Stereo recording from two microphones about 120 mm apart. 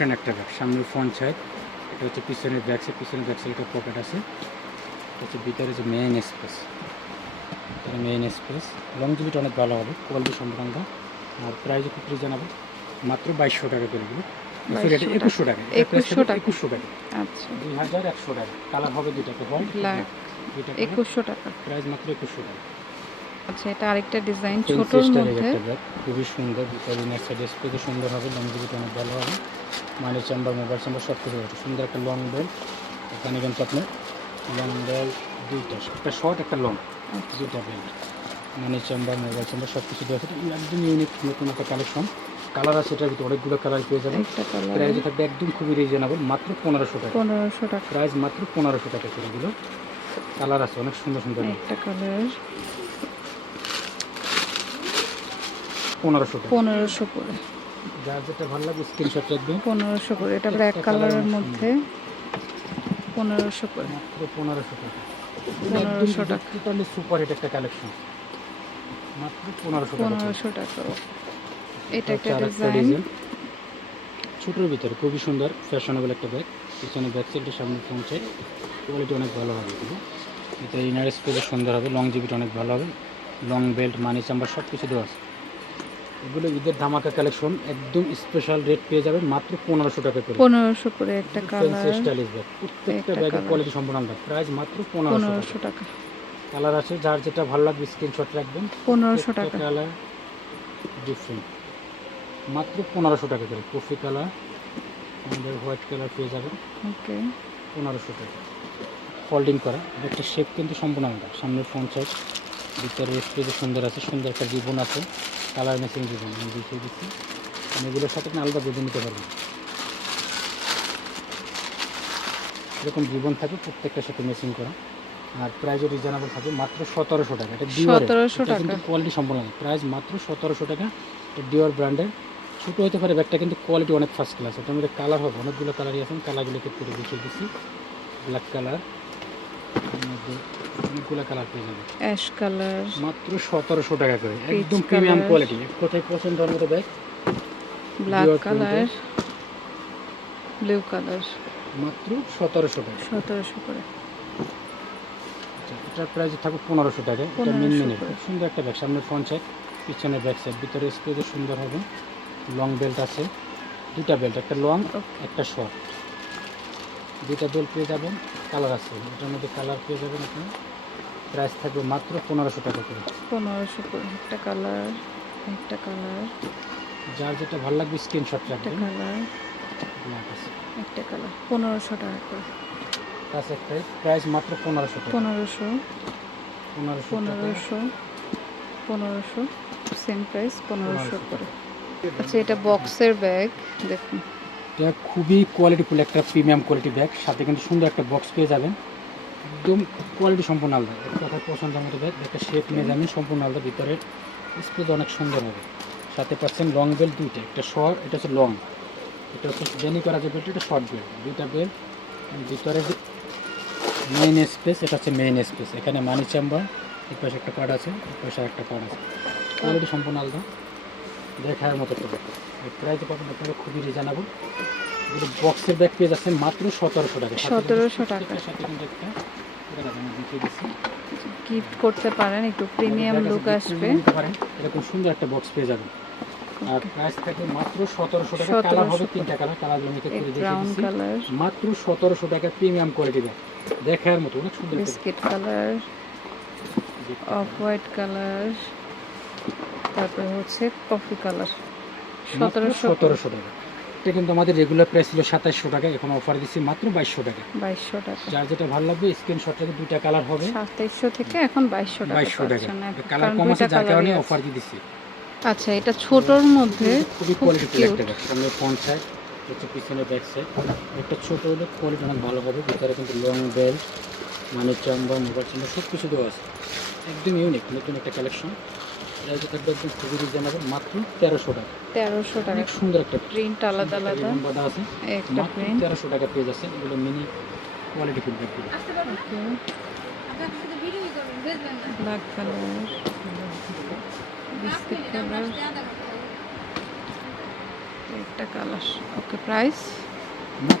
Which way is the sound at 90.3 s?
5° left (ahead or behind).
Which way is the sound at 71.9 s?
5° left (ahead or behind).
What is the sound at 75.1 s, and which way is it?
Speech, 50° right (ahead or behind).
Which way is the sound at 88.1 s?
45° right (ahead or behind).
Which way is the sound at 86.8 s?
30° right (ahead or behind).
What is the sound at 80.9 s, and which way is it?
Speech, 75° right (ahead or behind).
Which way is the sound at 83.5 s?
60° right (ahead or behind).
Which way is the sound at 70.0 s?
10° left (ahead or behind).